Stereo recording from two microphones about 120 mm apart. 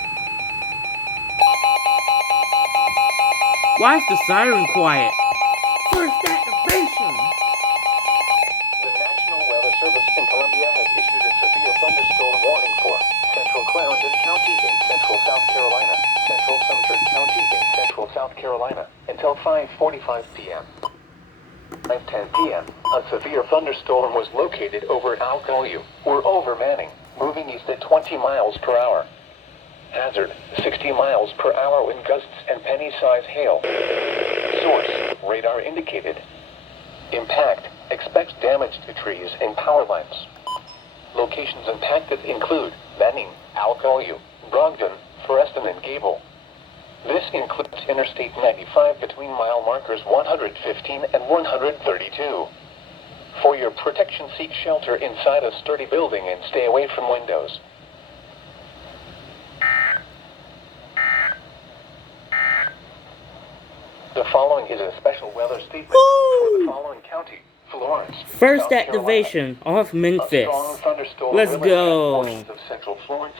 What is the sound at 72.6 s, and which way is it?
Speech, 35° left (ahead or behind).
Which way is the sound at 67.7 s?
35° left (ahead or behind).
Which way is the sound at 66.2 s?
15° left (ahead or behind).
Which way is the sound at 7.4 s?
40° left (ahead or behind).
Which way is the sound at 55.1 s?
45° left (ahead or behind).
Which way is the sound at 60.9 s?
35° left (ahead or behind).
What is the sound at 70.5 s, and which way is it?
Speech, 45° left (ahead or behind).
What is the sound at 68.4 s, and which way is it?
Speech, centre (ahead or behind).